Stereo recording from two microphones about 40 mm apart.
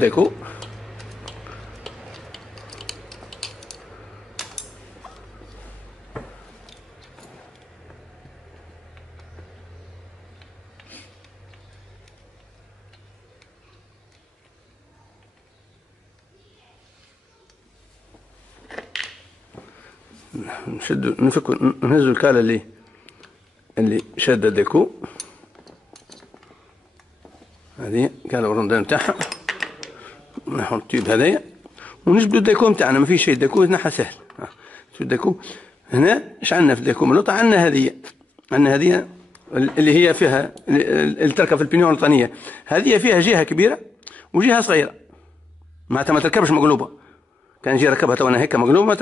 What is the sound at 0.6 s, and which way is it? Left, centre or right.
Tick, centre.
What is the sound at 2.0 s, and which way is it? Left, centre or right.
Typing, centre.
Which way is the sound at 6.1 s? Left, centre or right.
Left.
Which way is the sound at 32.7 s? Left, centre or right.
Left.